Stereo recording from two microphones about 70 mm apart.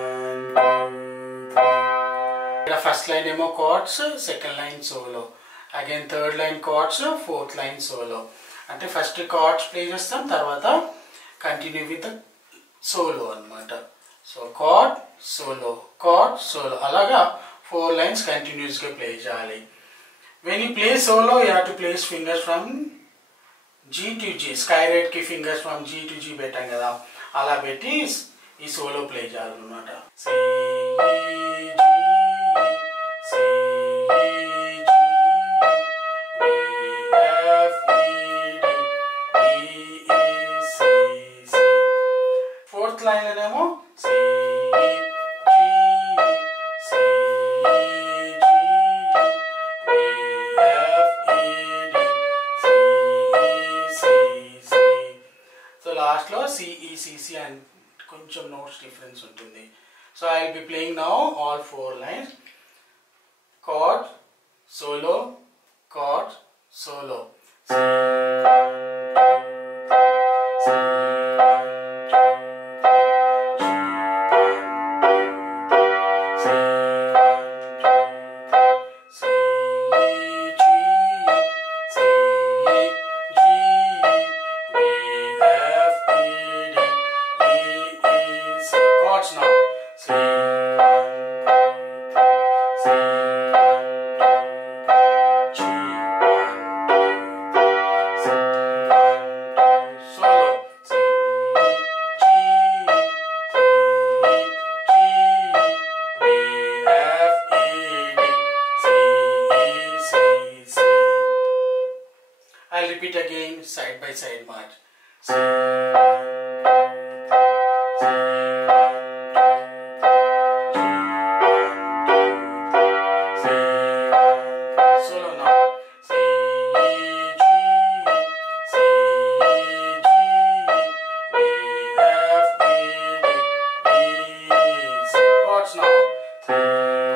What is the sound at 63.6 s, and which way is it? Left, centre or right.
Speech, centre.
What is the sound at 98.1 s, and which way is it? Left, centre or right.
Music, right.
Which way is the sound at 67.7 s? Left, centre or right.
Right.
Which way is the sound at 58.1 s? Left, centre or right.
Centre.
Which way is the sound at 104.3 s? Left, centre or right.
Centre.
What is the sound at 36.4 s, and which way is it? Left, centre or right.
Music, centre.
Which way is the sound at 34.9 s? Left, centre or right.
Centre.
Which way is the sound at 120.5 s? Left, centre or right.
Centre.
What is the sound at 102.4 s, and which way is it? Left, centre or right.
Music, centre.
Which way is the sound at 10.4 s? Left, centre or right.
Centre.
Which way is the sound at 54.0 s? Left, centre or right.
Centre.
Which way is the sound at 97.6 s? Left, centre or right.
Centre.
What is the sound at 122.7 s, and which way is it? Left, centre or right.
Keyboard, centre.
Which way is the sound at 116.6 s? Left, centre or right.
Centre.